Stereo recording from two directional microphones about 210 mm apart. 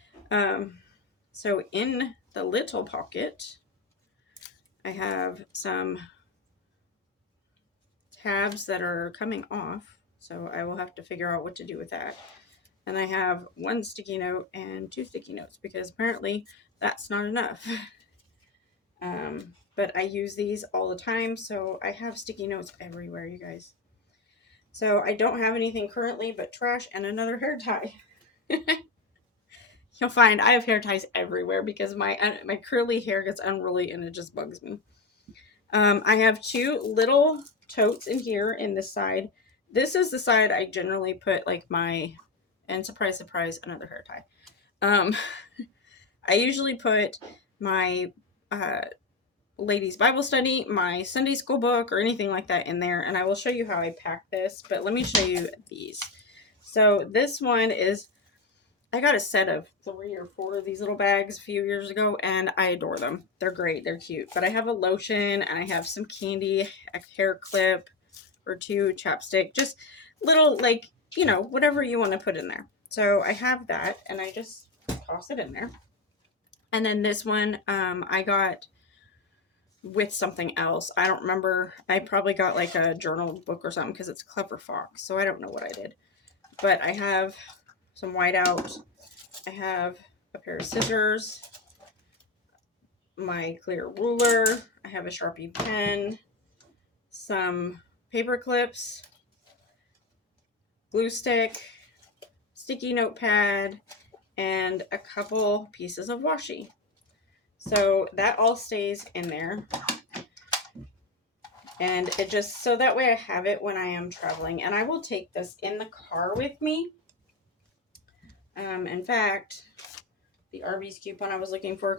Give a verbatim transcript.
Um, so in the little pocket, I have some tabs that are coming off, so I will have to figure out what to do with that. And I have one sticky note and two sticky notes because apparently that's not enough. um, but I use these all the time, so I have sticky notes everywhere, you guys. So I don't have anything currently but trash and another hair tie. You'll find I have hair ties everywhere because my my curly hair gets unruly and it just bugs me. Um, I have two little totes in here in this side. This is the side I generally put like my, and surprise, surprise, another hair tie. Um, I usually put my uh, ladies Bible study, my Sunday school book, or anything like that in there. And I will show you how I pack this, but let me show you these. So this one is, I got a set of three or four of these little bags a few years ago, and I adore them. They're great. They're cute. But I have a lotion, and I have some candy, a hair clip or two, chapstick, just little, like, you know, whatever you want to put in there. So I have that, and I just toss it in there. And then this one um, I got with something else. I don't remember. I probably got like a journal book or something because it's Clever Fox. So I don't know what I did. But I have some whiteout. I have a pair of scissors, my clear ruler. I have a Sharpie pen, some paper clips, glue stick, sticky notepad, and a couple pieces of washi. So that all stays in there. And it just, so that way I have it when I am traveling. And I will take this in the car with me. Um, in fact, the Arby's coupon I was looking for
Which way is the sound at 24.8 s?
55° left (ahead or behind).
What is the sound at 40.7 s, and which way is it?
A woman's voice, 55° left (ahead or behind).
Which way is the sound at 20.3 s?
55° left (ahead or behind).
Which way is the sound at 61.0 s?
55° left (ahead or behind).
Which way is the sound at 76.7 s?
60° left (ahead or behind).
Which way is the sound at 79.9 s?
60° left (ahead or behind).